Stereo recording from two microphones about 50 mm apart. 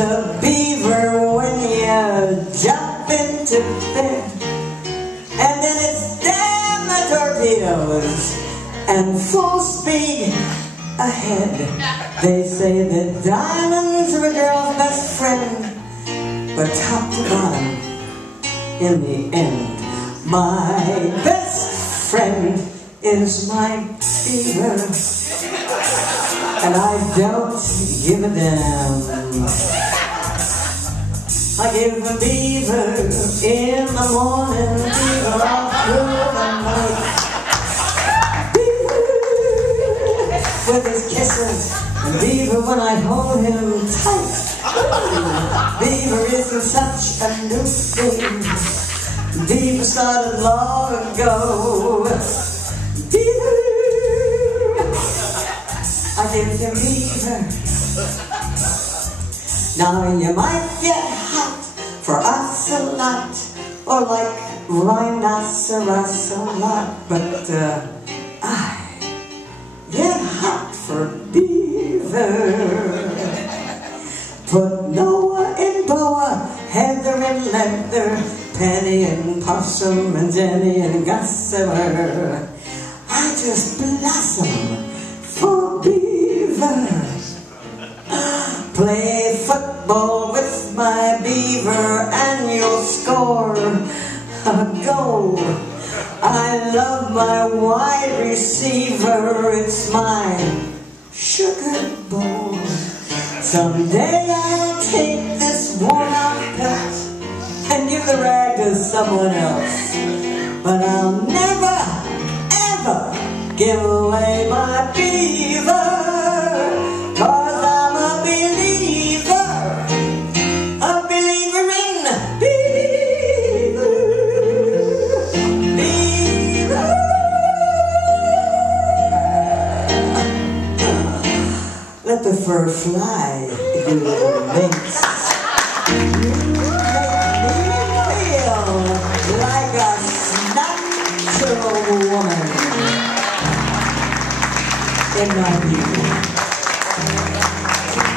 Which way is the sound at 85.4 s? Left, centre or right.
Right.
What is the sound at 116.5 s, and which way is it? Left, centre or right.
Music, right.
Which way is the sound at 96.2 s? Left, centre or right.
Right.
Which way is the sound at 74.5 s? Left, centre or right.
Right.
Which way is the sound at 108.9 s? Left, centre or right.
Right.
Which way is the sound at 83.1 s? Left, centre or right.
Right.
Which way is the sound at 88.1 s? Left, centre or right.
Right.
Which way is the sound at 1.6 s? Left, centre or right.
Right.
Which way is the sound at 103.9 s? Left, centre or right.
Right.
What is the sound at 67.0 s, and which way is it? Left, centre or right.
Music, right.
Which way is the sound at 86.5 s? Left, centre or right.
Right.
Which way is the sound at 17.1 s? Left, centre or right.
Right.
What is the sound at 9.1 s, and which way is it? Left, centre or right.
Music, right.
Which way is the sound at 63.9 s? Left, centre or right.
Right.